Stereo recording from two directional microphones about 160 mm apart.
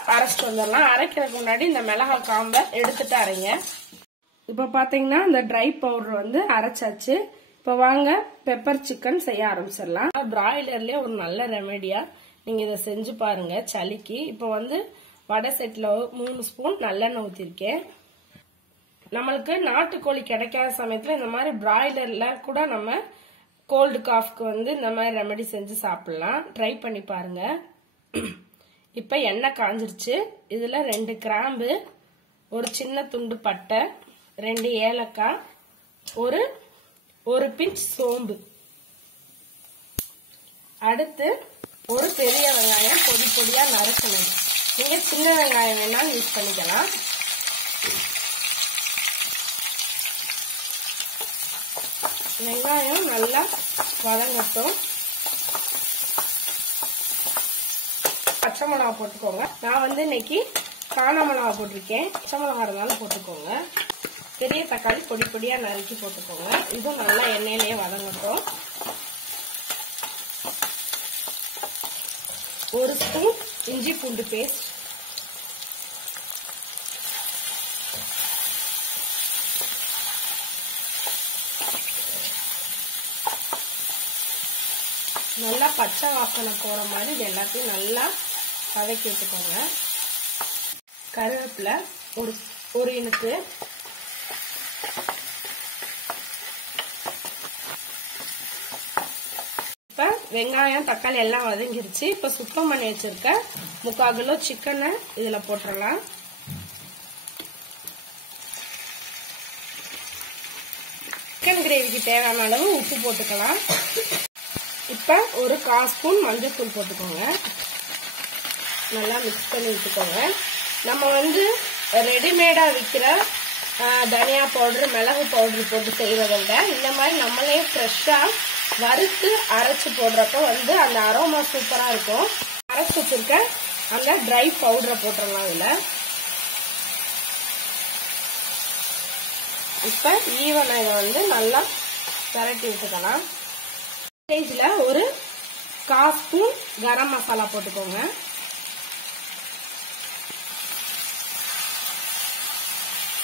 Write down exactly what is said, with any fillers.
அரைச்சிட்டு வந்துடலாம். அரைக்கிறதுக்கு முன்னாடி இந்த மிளகாய் காம்பை எடுத்துட்டு அரைங்க. இப்ப பாத்தீங்கன்னா இந்த ட்ரை பவுடர் வந்து அரைச்சாச்சு. இப்ப வாங்க பெப்பர் சிக்கன் செய்ய ஆரம்பிச்சிடலாம். பிராய்லர்லயே ஒரு நல்ல ரெமெடியா நீங்க இதை செஞ்சு பாருங்க சளிக்கு. இப்ப வந்து வடை செட்ல மூணு ஸ்பூன் நல்லெண்ணெய் ஊத்திருக்கேன். நம்மளுக்கு நாட்டுக்கோழி கிடைக்காத சமயத்துல இந்த மாதிரி பிராய்லர்ல கூட நம்ம கோல்டு காஃப்க்கு வந்து இந்த மாதிரி ரெமெடி செஞ்சு சாப்பிடலாம். ட்ரை பண்ணி பாருங்க. இப்ப எண்ணெய் காஞ்சிருச்சு. இதுல ரெண்டு கிராம்பு, ஒரு சின்ன துண்டு பட்டை, ரெண்டு ஏலக்காய், ஒரு ஒரு பிஞ்ச் சோம்பு, அடுத்து ஒரு பெரிய வெங்காயம் பொடி பொடியா நறுக்கணும். நீங்க சின்ன வெங்காயம் வேணாலும் யூஸ் பண்ணிக்கலாம். வெங்காயம் நல்லா வதங்கட்டும். பச்சை மிளகா போட்டுக்கோங்க. நான் வந்து இன்னைக்கு காண மிளகா போட்டிருக்கேன். பச்சை மிளகா இருந்தாலும் போட்டுக்கோங்க. பெரிய தக்காளி பொடி பொடியா நறுக்கி போட்டுக்கோங்க. இதுவும் நல்லா எண்ணெயிலேயே வதங்கட்டும். ஒரு ஸ்பூன் இஞ்சி பூண்டு பேஸ்ட், நல்லா பச்சை வாசனை போற மாதிரி இது எல்லாத்தையும் நல்லா வதக்கி விட்டுக்கோங்க. கருவேப்பிலை ஒரு ஒரு இனுக்கு, இப்ப வெங்காயம் தக்காளி எல்லாம் வதங்கிருச்சு. இப்ப சுத்தம் பண்ணி வச்சிருக்க முக்கால் கிலோ சிக்கனை இதுல போட்டுடலாம். சிக்கன் கிரேவிக்கு தேவையான அளவு உப்பு போட்டுக்கலாம். இப்ப ஒரு கால் ஸ்பூன் மஞ்சள் தூள் போட்டுக்கோங்க. நல்லா மிக்ஸ் பண்ணி விட்டுக்கோங்க. நம்ம வந்து ரெடிமேடா விற்கிற தனியா பவுடர், மிளகு பவுடர் போட்டு செய்யறத விட இந்த மாதிரி நம்மளே ஃப்ரெஷ்ஷா வறுத்து அரைச்சு போடுறப்ப வந்து அந்த அரோமா சூப்பரா இருக்கும். அரைச்சு வச்சிருக்க அந்த ட்ரை பவுடரை போட்டுடலாம். இதுல இப்ப ஈவனா இதை வந்து நல்லா பரட்டி விட்டுக்கலாம். ஸ்டேஜ்ல ஒரு கால் ஸ்பூன் கரம் மசாலா போட்டுக்கோங்க.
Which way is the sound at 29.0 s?
40° right (ahead or behind).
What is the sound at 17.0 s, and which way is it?
A woman's voice, 35° right (ahead or behind).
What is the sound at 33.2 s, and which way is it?
A woman's voice, 40° right (ahead or behind).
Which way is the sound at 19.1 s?
40° right (ahead or behind).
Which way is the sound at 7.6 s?
20° right (ahead or behind).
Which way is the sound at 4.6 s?
20° right (ahead or behind).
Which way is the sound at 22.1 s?
40° right (ahead or behind).